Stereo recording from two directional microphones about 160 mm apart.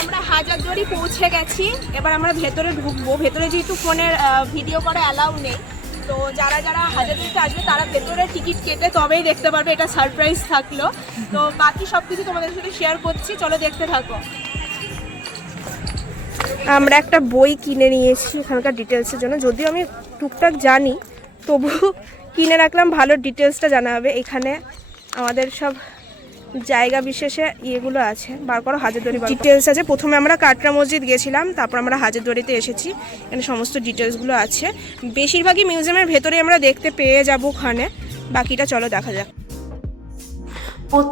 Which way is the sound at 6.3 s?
30° left (ahead or behind).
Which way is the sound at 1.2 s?
30° left (ahead or behind).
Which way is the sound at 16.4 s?
Centre (ahead or behind).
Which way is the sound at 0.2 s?
30° left (ahead or behind).